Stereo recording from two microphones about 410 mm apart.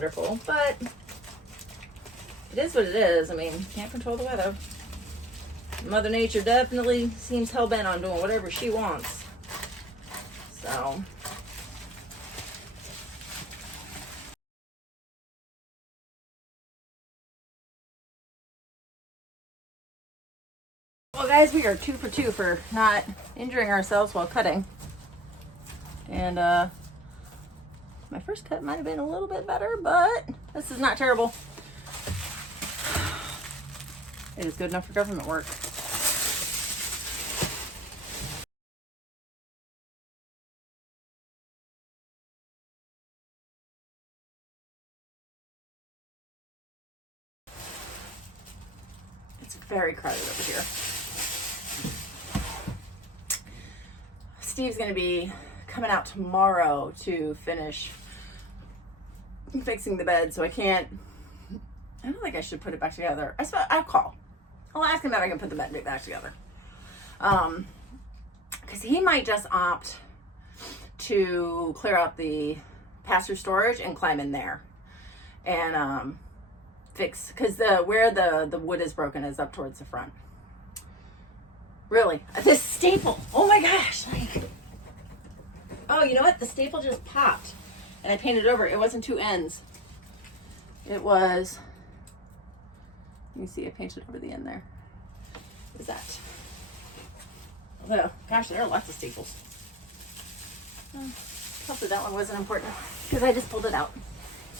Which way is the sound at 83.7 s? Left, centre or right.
Centre.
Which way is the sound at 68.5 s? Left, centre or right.
Centre.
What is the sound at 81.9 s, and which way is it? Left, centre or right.
Speech, centre.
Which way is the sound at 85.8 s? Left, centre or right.
Centre.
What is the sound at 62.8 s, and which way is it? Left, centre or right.
Speech, centre.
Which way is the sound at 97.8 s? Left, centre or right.
Centre.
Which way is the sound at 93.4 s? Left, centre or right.
Centre.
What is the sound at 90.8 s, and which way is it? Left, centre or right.
A woman's voice, centre.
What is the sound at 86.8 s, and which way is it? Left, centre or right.
A woman's voice, centre.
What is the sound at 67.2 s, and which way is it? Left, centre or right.
Speech, centre.